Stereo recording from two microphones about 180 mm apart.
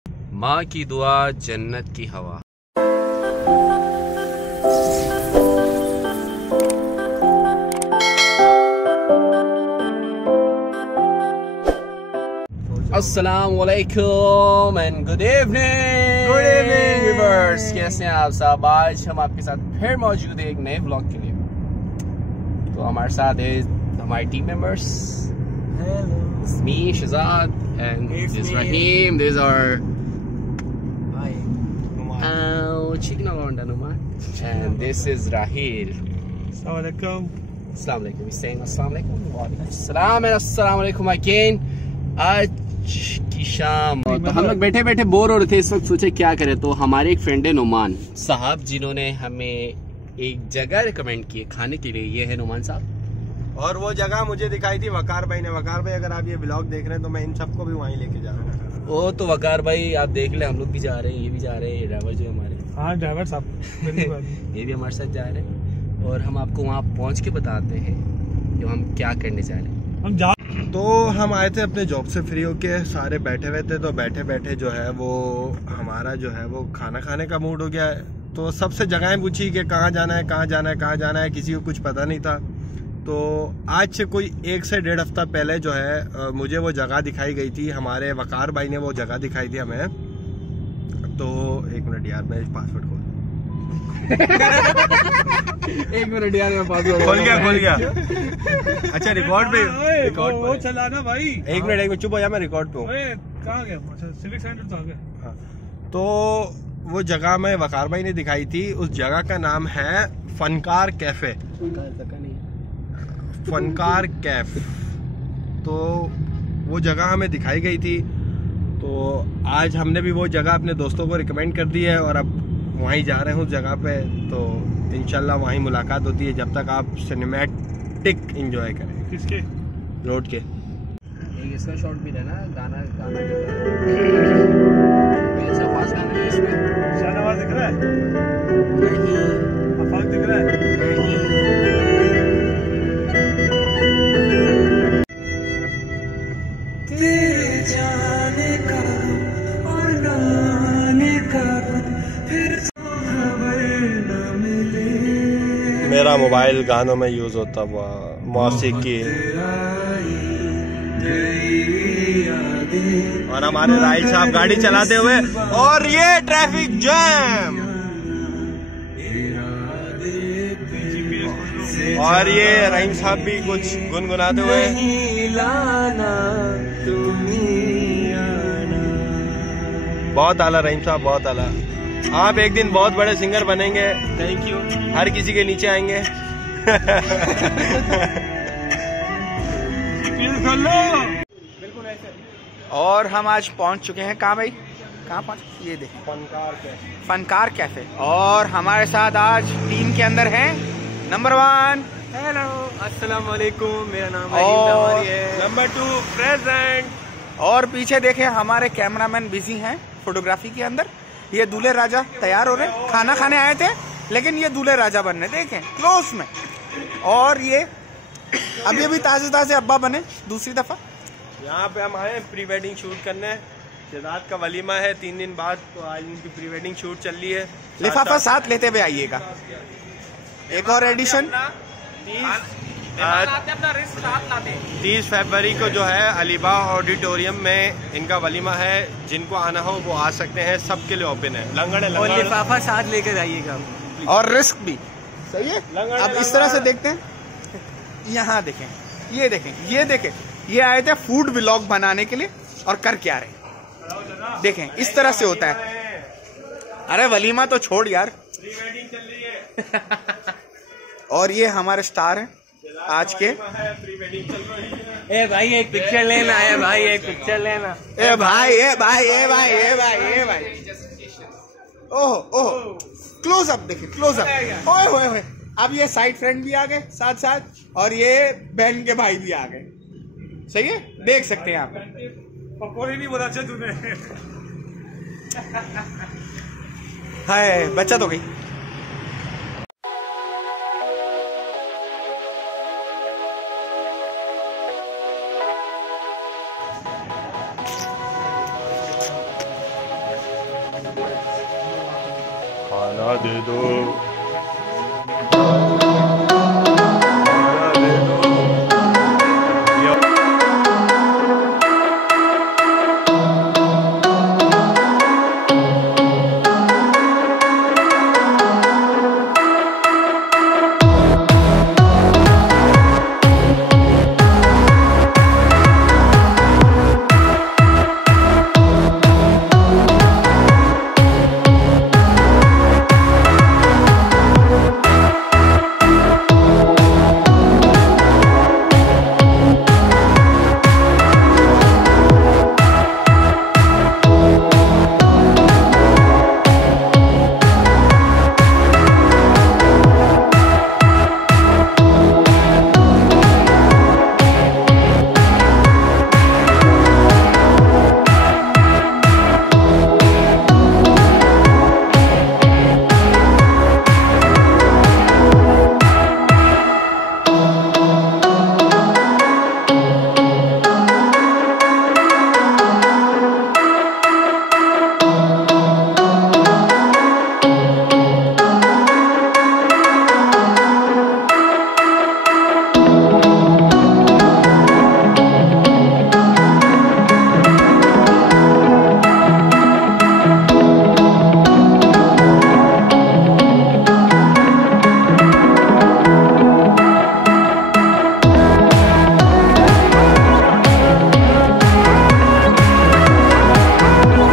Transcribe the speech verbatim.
माँ की दुआ जन्नत की हवा। अस्सलामुअलैकुम and good evening good evening viewers, कैसे हैं आप सब। आज हम आपके साथ फिर मौजूद है एक नए व्लॉग के लिए। तो हमारे साथ है हमारे team members, me Shahzad and this Rahim, this are Chikna Gondanuma, and this is Rahil. Assalamu alaikum. Assalamu alaikum. We're saying assalamu alaikum. Wa alaikum assalam and assalamu alaikum again. आज की शाम तो हम लोग बैठे बैठे बोर हो रहे थे, इस वक्त सोचे क्या करें। तो हमारे एक फ्रेंड है नुमान साहब, जिन्होंने हमें एक जगह रिकमेंड की है खाने के लिए। ये है नुमान साहब, और वो जगह मुझे दिखाई थी वकार भाई ने। वकार भाई अगर आप ये ब्लॉग देख रहे हैं तो मैं इन सबको भी वहीं लेके जा रहा हूँ। वो तो वकार भाई आप देख ले, हम लोग भी जा रहे हैं, ये भी जा रहे हैं, ड्राइवर जो हमारे, हाँ ड्राइवर साहब ये भी हमारे साथ जा रहे हैं। और हम आपको वहाँ पहुँच के बताते हैं कि हम क्या करने जा रहे हैं। हम जा तो हम आए थे अपने जॉब से फ्री होके, सारे बैठे हुए थे। तो बैठे बैठे जो है वो हमारा जो है वो खाना खाने का मूड हो गया है। तो सबसे जगहें पूछी कि कहाँ जाना है कहाँ जाना है कहाँ जाना है, किसी को कुछ पता नहीं था। तो आज से कोई एक से डेढ़ हफ्ता पहले जो है मुझे वो जगह दिखाई गई थी, हमारे वकार भाई ने वो जगह दिखाई थी हमें। तो एक मिनट यार, मैं पासवर्ड खोल एक मिनट यार, मैं पासवर्ड खोल गया खोल गया अच्छा रिकॉर्ड पे रिकॉर्ड वो चलाना भाई। एक मिनट एक मिनट चुप हो जा, मैं रिकॉर्ड पे हूँ। कहाँ गया? अच्छा सिविक सेंटर तो आ गया। हाँ, तो वो जगह में वकार भाई ने दिखाई थी, उस जगह का नाम है फनकार कैफे, फनकार कैफ। तो वो जगह हमें दिखाई गई थी। तो आज हमने भी वो जगह अपने दोस्तों को रिकमेंड कर दी है और अब वहीं जा रहे हैं उस जगह पे। तो इंशाल्लाह वहीं मुलाकात होती है, जब तक आप सिनेमैटिक एंजॉय करें। किसके? रोड के। एक इसका शॉट भी लेना, गाना गाना फास्ट गाना इसमें शाहनवाज दिख रहा है, आफाक दिख रहा है। जाने का और नाने का फिर खबर न मिले। मेरा मोबाइल गानों में यूज होता हुआ मौसीकी। और हमारे राइल साहब गाड़ी चलाते हुए, और ये ट्रैफिक जैम, और ये रहीम साहब भी कुछ गुनगुनाते हुए। बहुत आला रहीम साहब, बहुत आला। आप एक दिन बहुत बड़े सिंगर बनेंगे। Thank you. हर किसी के नीचे आएंगे। बिल्कुल ऐसे। और हम आज पहुंच चुके हैं, कहाँ भाई कहाँ पहुंच? ये देखें, फनकार कैफे, फनकार कैफे। और हमारे साथ आज टीम के अंदर हैं नंबर वन, हेलो अस्सलाम वालेकुम, मेरा नाम है। Number two present. और पीछे देखें हमारे कैमरामैन बिजी हैं फोटोग्राफी के अंदर। ये दूल्हे राजा तैयार हो रहे हैं, खाना खाने आए थे लेकिन ये दूल्हे राजा बन रहे, देखें क्लोज में। और ये अभी अभी ताजे ताजे अब्बा बने दूसरी दफा। यहाँ पे हम आए प्री वेडिंग शूट करने, शहजाद का वलीमा है तीन दिन बाद, तो आज इनकी प्री वेडिंग शूट चल रही है। लिफाफा साथ लेते हुए आइएगा। एक और एडिशन तीस फरवरी को जो है अलीबा ऑडिटोरियम में इनका वलीमा है। जिनको आना हो वो आ सकते हैं, सबके लिए ओपन है। लंगड़ है, और लिफाफा साथ लेकर आइएगा और रिस्क भी सही है। अब इस तरह से देखते हैं, यहाँ देखें, ये देखें, ये देखें, ये आए थे फूड व्लॉग बनाने के लिए और कर क्या रहे देखें, इस तरह से होता है। अरे वलीमा तो छोड़ यार, प्री वेडिंग चल रही है। और ये हमारे स्टार हैं आज के। प्री वेडिंग चल रही है। ए भाई एक पिक्चर लेना है भाई, एक पिक्चर लेना। ए भाई ए भाई ए भाई ए भाई ए भाई ओह ओह क्लोज अप देखिए, क्लोज अप। ओए ओए ओए अब ये साइड फ्रेंड भी आ गए साथ साथ, और ये बहन के भाई भी आ गए। सही है, देख सकते हैं आप। पकौड़े भी बहुत अच्छे तूने। हाय बचत हो गई। खाना दे दो,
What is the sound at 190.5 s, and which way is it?
Speech, 5° left (ahead or behind).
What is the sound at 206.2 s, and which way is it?
Speech, 10° right (ahead or behind).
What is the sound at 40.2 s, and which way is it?
Speech, 45° left (ahead or behind).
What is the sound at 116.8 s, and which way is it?
Speech, centre (ahead or behind).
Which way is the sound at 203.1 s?
25° right (ahead or behind).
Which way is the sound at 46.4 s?
30° left (ahead or behind).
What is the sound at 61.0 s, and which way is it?
Speech, 35° left (ahead or behind).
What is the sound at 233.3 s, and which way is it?
Speech, 25° right (ahead or behind).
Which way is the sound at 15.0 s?
5° left (ahead or behind).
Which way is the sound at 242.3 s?
10° right (ahead or behind).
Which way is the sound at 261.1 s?
15° left (ahead or behind).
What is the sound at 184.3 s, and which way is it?
Music, 35° right (ahead or behind).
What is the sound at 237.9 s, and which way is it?
Speech, 25° right (ahead or behind).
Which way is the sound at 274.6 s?
25° left (ahead or behind).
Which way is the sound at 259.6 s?
60° right (ahead or behind).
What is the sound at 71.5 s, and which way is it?
Speech, centre (ahead or behind).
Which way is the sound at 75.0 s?
5° right (ahead or behind).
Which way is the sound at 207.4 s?
5° left (ahead or behind).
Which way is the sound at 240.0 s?
20° right (ahead or behind).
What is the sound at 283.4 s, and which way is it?
A man's voice, 10° right (ahead or behind).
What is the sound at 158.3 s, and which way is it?
A man's voice, centre (ahead or behind).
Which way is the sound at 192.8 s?
5° left (ahead or behind).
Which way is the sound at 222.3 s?
10° left (ahead or behind).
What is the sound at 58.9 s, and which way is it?
Speech, 10° left (ahead or behind).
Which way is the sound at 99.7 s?
40° right (ahead or behind).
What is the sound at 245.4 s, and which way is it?
A man's voice, 25° left (ahead or behind).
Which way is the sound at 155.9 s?
10° left (ahead or behind).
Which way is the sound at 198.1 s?
25° left (ahead or behind).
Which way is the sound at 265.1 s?
45° left (ahead or behind).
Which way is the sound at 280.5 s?
30° left (ahead or behind).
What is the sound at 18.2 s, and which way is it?
Speech, 10° left (ahead or behind).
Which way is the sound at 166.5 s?
Centre (ahead or behind).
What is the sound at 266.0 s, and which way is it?
A man's voice, 15° right (ahead or behind).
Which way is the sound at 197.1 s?
10° left (ahead or behind).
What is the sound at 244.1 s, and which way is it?
Speech, 10° left (ahead or behind).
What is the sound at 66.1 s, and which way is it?
Speech, 5° left (ahead or behind).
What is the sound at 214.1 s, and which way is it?
Speech, 15° left (ahead or behind).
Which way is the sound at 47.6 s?
30° left (ahead or behind).